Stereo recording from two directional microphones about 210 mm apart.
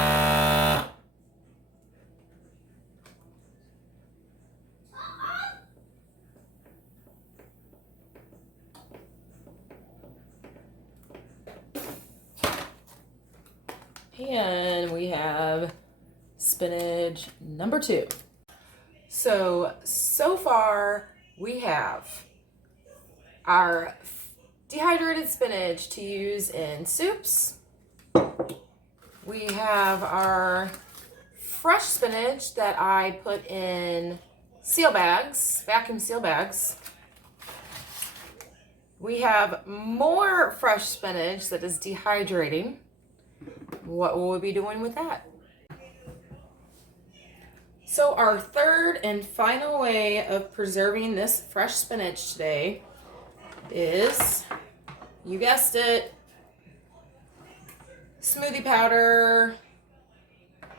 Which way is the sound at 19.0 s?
10° right (ahead or behind).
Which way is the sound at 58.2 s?
30° right (ahead or behind).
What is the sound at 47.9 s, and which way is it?
A woman's voice, 30° right (ahead or behind).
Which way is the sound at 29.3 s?
10° right (ahead or behind).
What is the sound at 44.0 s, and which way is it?
A woman's voice, 10° right (ahead or behind).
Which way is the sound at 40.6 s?
10° right (ahead or behind).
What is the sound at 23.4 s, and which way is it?
A woman's voice, 10° right (ahead or behind).